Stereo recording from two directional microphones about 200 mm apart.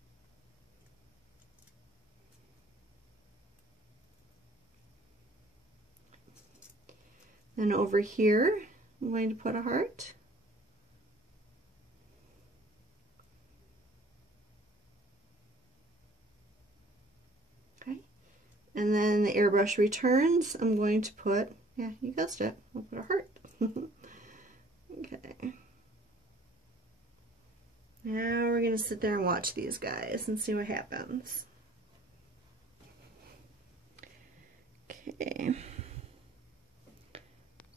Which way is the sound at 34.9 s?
40° right (ahead or behind).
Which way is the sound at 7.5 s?
40° right (ahead or behind).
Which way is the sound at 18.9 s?
40° right (ahead or behind).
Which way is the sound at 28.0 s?
45° right (ahead or behind).